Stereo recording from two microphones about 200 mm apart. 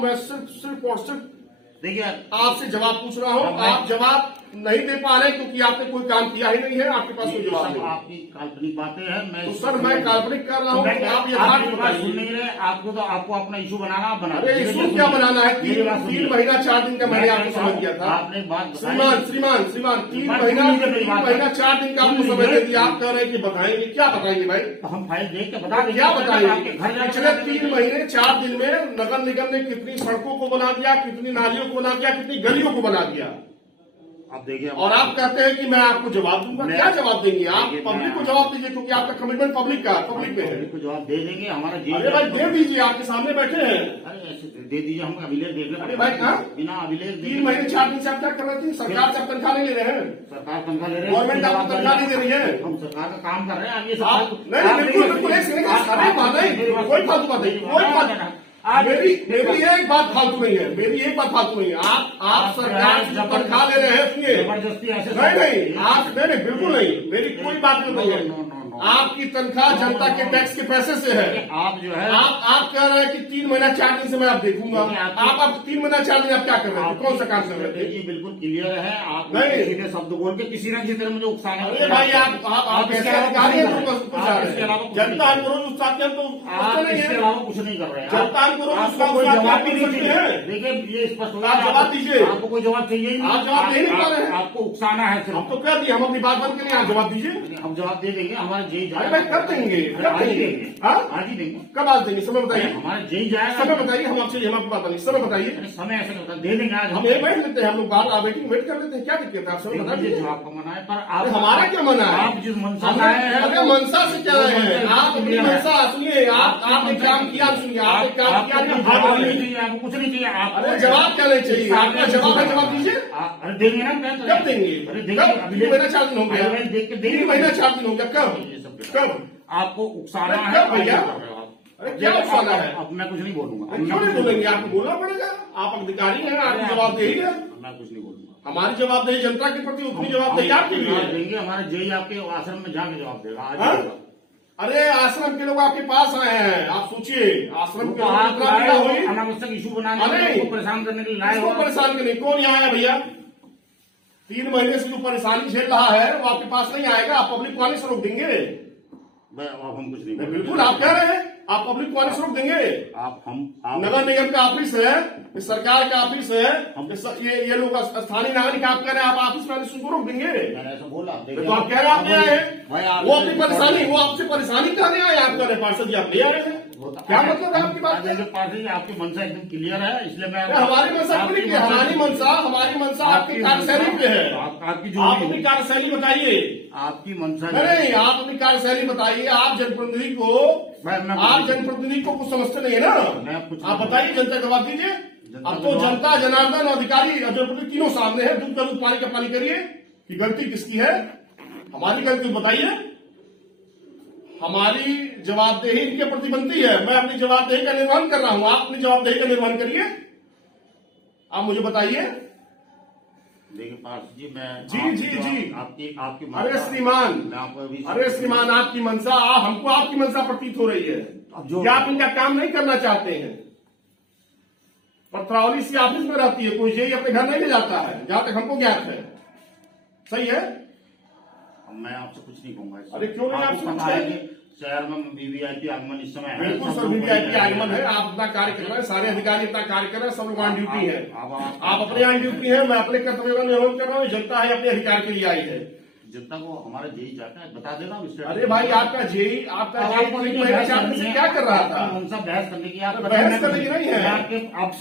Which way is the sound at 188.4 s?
20° left (ahead or behind).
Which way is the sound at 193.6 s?
25° left (ahead or behind).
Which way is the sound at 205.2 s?
20° left (ahead or behind).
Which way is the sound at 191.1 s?
20° left (ahead or behind).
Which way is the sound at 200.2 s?
20° left (ahead or behind).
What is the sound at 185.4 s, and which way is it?
A man's voice, 25° left (ahead or behind).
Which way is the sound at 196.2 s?
20° left (ahead or behind).